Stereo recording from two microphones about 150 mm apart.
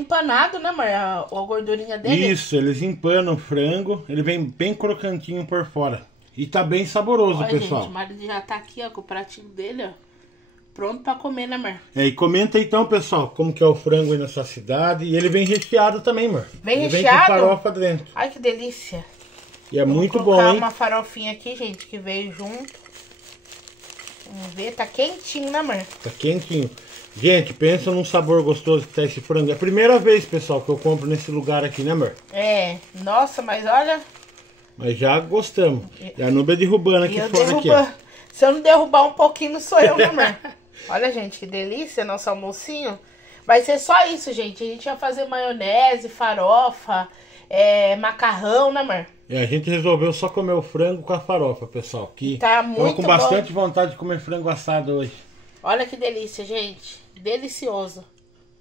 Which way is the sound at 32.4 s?
10° left (ahead or behind).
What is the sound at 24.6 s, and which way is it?
Speech, 10° left (ahead or behind).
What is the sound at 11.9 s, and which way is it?
Speech, 20° right (ahead or behind).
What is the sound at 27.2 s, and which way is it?
Speech, 30° right (ahead or behind).